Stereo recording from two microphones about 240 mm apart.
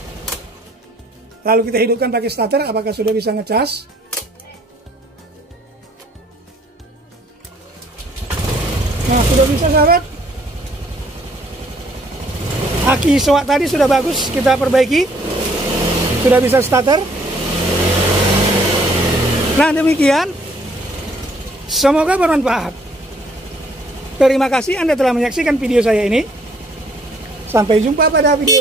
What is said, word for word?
Lalu kita hidupkan pakai starter, apakah sudah bisa ngecas? Nah, sudah bisa sahabat. Aki soak tadi sudah bagus, kita perbaiki. Sudah bisa starter. Nah, demikian. Semoga bermanfaat. Terima kasih Anda telah menyaksikan video saya ini. Sampai jumpa pada video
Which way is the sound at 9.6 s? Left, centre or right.
Right.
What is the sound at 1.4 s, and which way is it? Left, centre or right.
A man's voice, right.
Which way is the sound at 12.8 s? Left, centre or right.
Centre.